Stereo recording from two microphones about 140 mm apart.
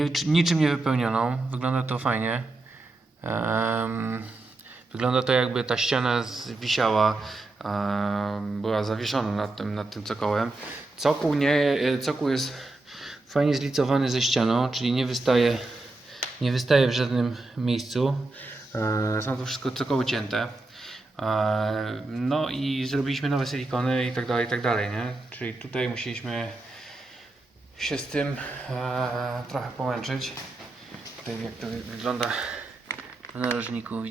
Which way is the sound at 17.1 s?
Centre (ahead or behind).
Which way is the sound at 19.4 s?
Centre (ahead or behind).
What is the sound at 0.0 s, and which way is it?
A man's voice, centre (ahead or behind).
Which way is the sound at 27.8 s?
5° left (ahead or behind).